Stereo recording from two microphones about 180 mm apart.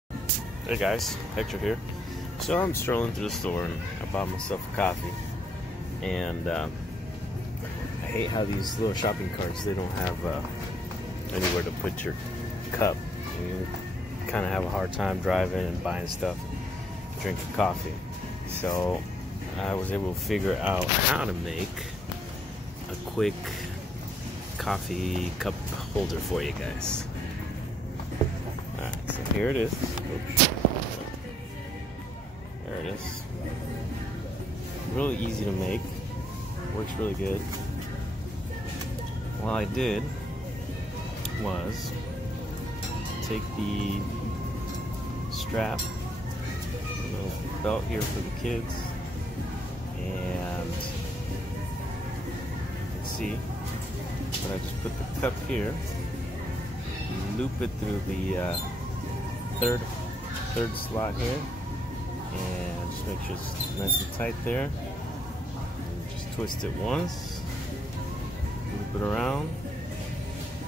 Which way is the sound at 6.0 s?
5° left (ahead or behind).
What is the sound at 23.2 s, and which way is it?
Speech, 5° left (ahead or behind).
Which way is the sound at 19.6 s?
5° left (ahead or behind).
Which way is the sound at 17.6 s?
Centre (ahead or behind).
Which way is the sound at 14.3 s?
5° left (ahead or behind).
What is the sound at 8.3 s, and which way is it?
Speech, 25° left (ahead or behind).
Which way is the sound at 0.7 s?
Centre (ahead or behind).